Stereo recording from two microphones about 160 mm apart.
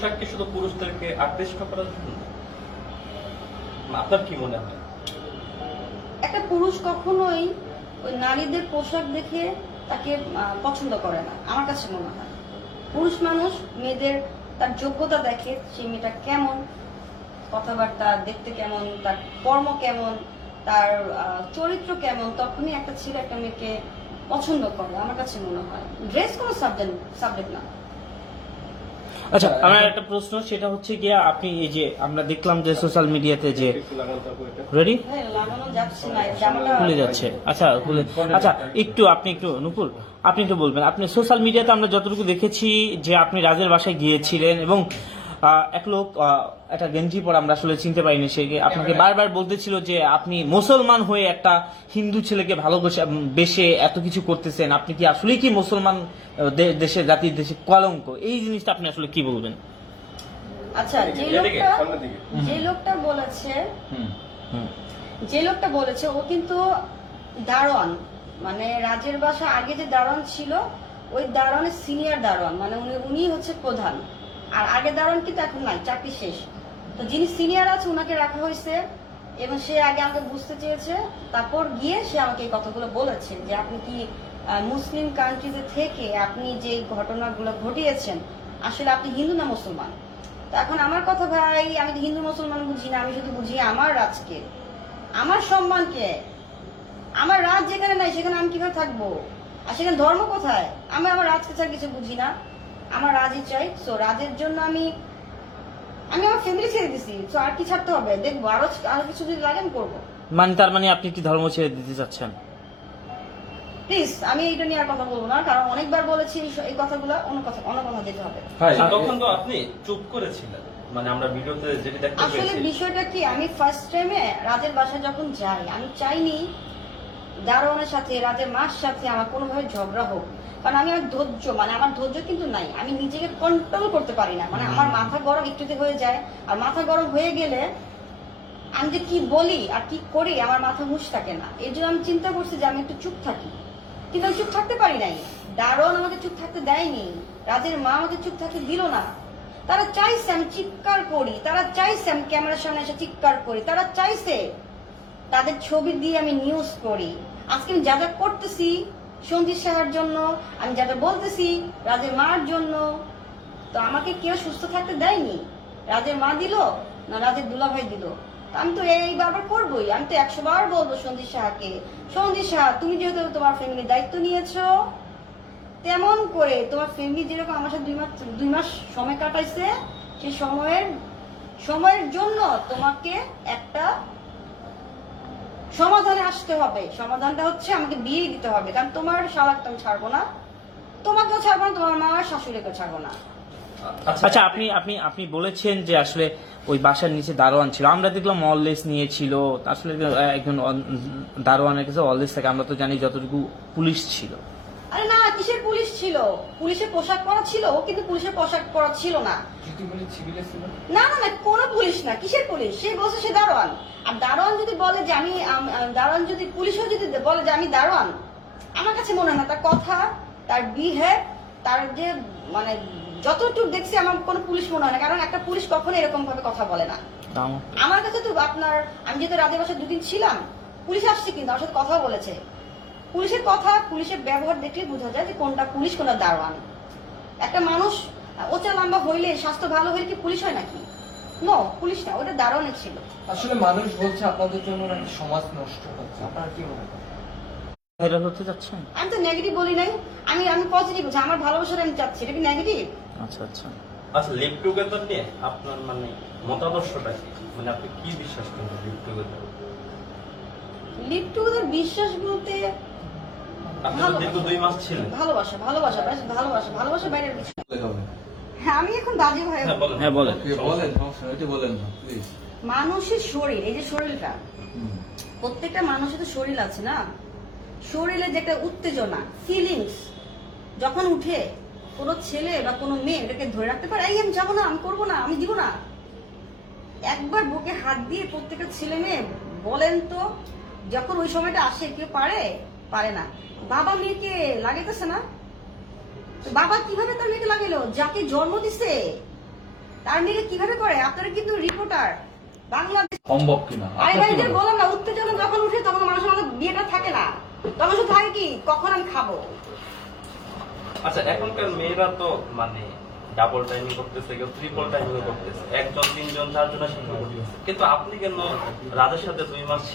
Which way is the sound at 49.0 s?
40° right (ahead or behind).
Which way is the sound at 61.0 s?
Centre (ahead or behind).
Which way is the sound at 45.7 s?
40° right (ahead or behind).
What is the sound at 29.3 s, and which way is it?
A man's voice, 40° right (ahead or behind).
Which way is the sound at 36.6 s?
40° right (ahead or behind).